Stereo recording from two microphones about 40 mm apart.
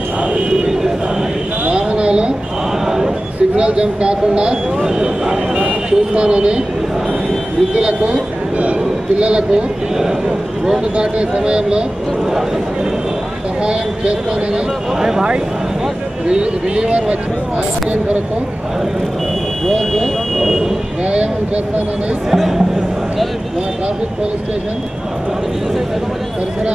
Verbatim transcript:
వాహనాలు signal jump కాకుండా చూస్తానని వృద్ధులకు పిల్లలకు రోడ్డు దాటే సమయంలో సహాయం చేస్తానని రిలీవర్ వచ్చి యాక్సిడెంట్ వరకు రోజు వ్యాయామం చేస్తానని మా ట్రాఫిక్ పోలీస్ స్టేషన్ పరిసర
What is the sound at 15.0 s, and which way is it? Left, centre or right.
Speech, centre.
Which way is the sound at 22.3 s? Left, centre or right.
Centre.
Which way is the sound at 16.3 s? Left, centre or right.
Right.